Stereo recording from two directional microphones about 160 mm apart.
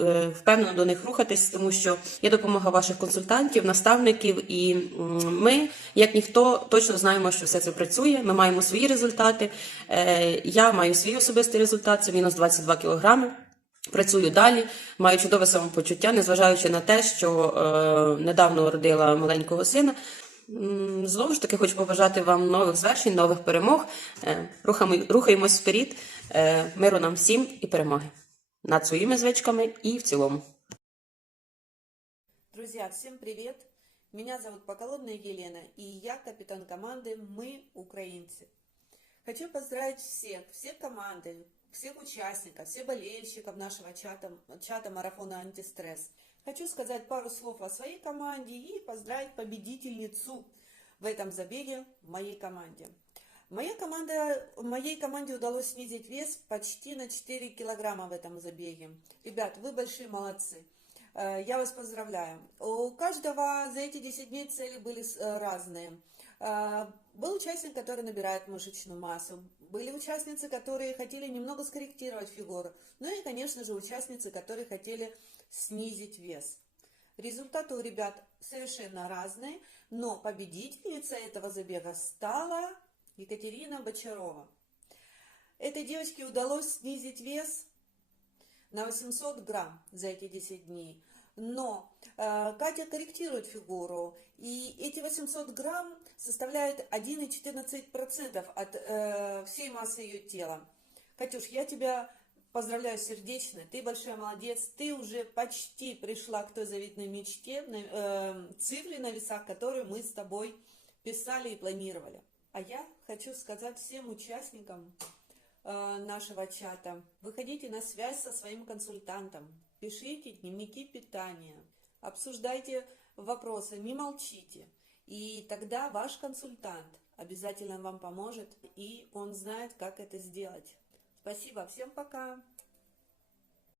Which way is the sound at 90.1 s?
20° left (ahead or behind).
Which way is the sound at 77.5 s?
20° left (ahead or behind).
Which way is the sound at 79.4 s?
20° left (ahead or behind).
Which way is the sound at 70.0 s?
15° left (ahead or behind).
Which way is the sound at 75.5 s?
20° left (ahead or behind).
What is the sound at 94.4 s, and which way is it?
Speech, 15° left (ahead or behind).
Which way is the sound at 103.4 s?
20° left (ahead or behind).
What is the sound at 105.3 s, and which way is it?
Speech, 15° left (ahead or behind).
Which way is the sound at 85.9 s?
20° left (ahead or behind).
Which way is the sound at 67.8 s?
20° left (ahead or behind).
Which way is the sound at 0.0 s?
5° left (ahead or behind).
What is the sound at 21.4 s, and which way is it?
Speech, 5° left (ahead or behind).